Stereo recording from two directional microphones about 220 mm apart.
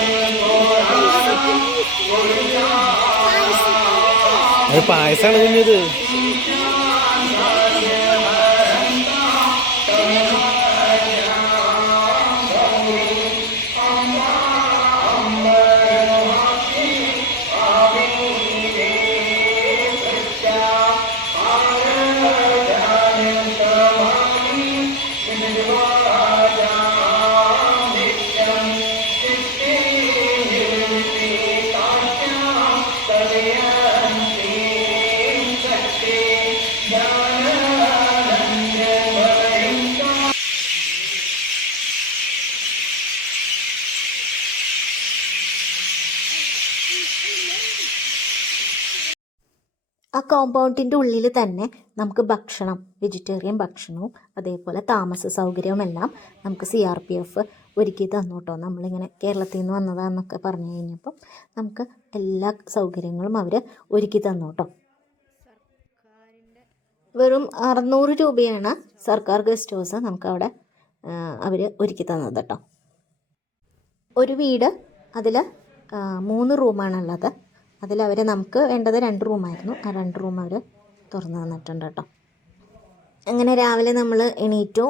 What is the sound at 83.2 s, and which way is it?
A woman's voice, 15° left (ahead or behind).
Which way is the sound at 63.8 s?
5° left (ahead or behind).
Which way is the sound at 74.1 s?
15° left (ahead or behind).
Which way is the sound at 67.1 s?
10° left (ahead or behind).